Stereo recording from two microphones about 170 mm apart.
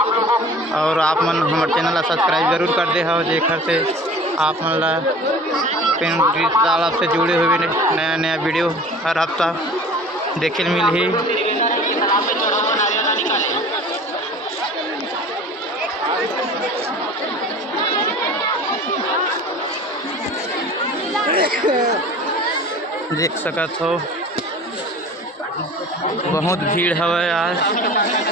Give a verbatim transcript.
और आप मन हमारे चैनल ला सब्सक्राइब जरूर कर दे हो, जेखर से आप मन ला पेन तालाब से जुड़े हुए नया नया वीडियो हर हफ्ता देखे मिली। देख सकत हो बहुत भीड़ हवे आज।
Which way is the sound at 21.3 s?
60° right (ahead or behind).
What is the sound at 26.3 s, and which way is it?
Speech, 15° left (ahead or behind).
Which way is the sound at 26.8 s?
5° left (ahead or behind).